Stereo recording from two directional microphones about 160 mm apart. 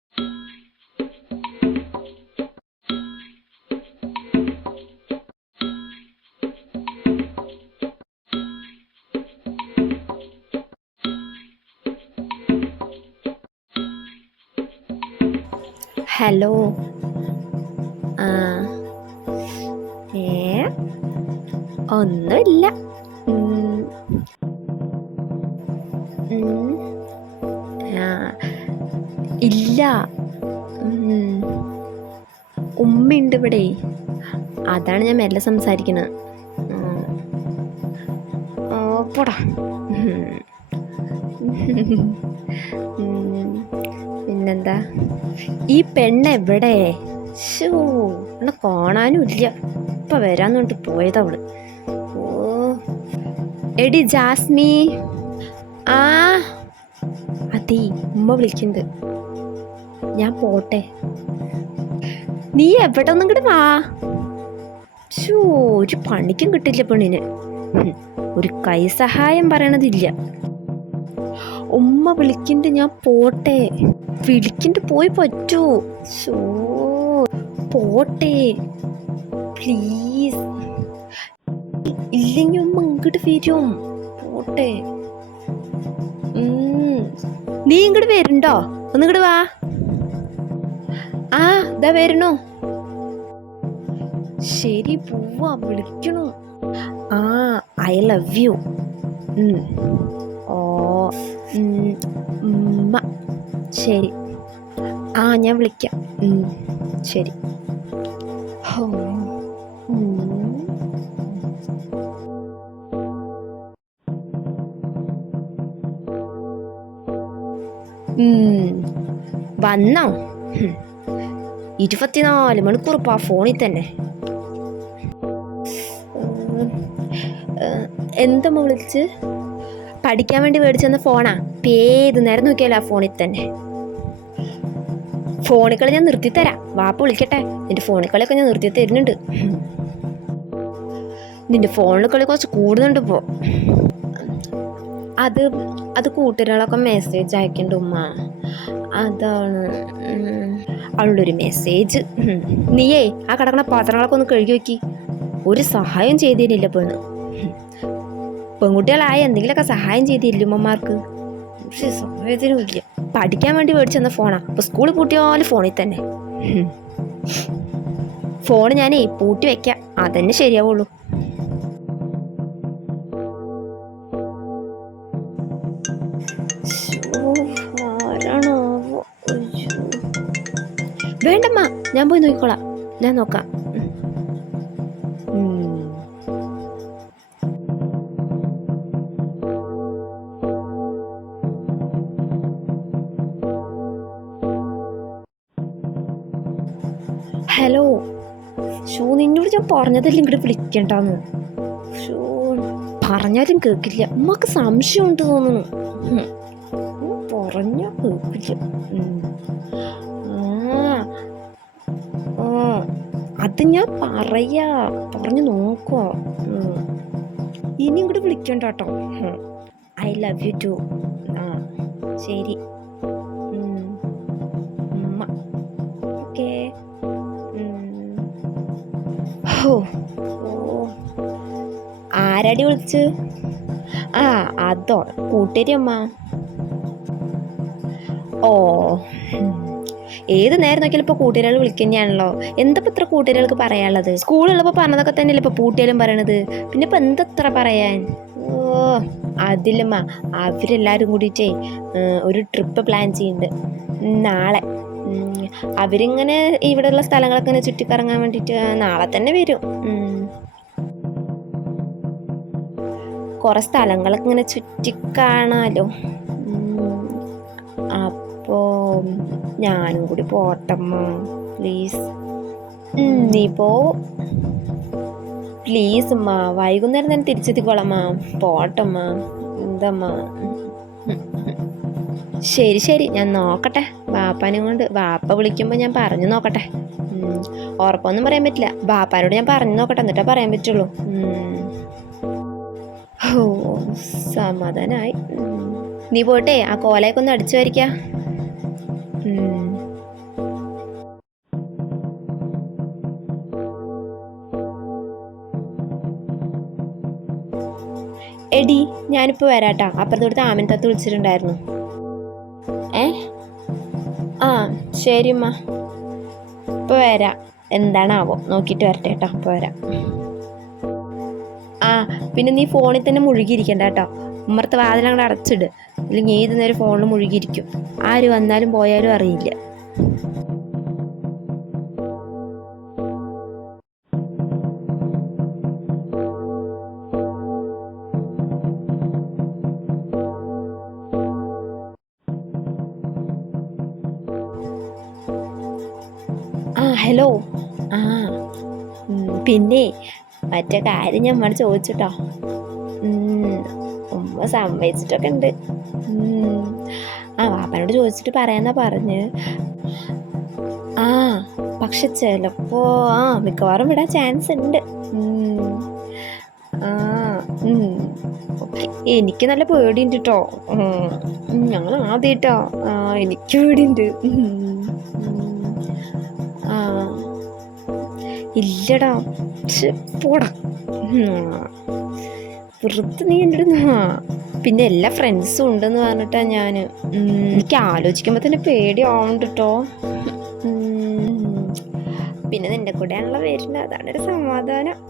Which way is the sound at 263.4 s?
55° right (ahead or behind).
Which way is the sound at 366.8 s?
50° right (ahead or behind).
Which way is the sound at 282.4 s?
50° right (ahead or behind).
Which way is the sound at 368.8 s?
55° right (ahead or behind).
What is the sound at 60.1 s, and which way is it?
A woman's voice, 55° right (ahead or behind).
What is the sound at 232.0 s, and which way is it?
Music, 55° right (ahead or behind).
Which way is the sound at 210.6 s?
50° right (ahead or behind).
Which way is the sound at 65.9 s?
65° right (ahead or behind).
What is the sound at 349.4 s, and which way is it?
Speech, 55° right (ahead or behind).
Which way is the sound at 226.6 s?
Centre (ahead or behind).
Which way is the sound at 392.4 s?
50° right (ahead or behind).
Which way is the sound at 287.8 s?
50° right (ahead or behind).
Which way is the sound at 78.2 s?
60° right (ahead or behind).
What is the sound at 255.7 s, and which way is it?
A woman's voice, 45° right (ahead or behind).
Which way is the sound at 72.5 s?
60° right (ahead or behind).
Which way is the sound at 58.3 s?
55° right (ahead or behind).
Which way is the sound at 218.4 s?
60° right (ahead or behind).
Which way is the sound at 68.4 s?
65° right (ahead or behind).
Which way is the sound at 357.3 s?
50° right (ahead or behind).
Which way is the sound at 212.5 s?
45° right (ahead or behind).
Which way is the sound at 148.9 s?
50° right (ahead or behind).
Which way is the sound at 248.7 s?
50° right (ahead or behind).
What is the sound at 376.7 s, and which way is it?
Music, 45° right (ahead or behind).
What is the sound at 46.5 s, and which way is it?
Speech, 70° right (ahead or behind).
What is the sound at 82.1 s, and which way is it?
Music, 60° right (ahead or behind).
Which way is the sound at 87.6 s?
65° right (ahead or behind).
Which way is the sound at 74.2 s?
70° right (ahead or behind).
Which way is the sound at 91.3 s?
60° right (ahead or behind).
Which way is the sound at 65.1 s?
55° right (ahead or behind).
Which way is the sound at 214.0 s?
50° right (ahead or behind).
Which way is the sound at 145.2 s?
50° right (ahead or behind).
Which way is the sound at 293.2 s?
50° right (ahead or behind).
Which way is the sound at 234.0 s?
55° right (ahead or behind).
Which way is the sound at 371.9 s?
55° right (ahead or behind).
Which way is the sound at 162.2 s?
50° right (ahead or behind).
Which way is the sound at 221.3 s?
50° right (ahead or behind).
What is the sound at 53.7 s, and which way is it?
A woman's voice, 60° right (ahead or behind).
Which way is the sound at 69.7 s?
80° right.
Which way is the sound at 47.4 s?
55° right (ahead or behind).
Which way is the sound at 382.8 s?
50° right (ahead or behind).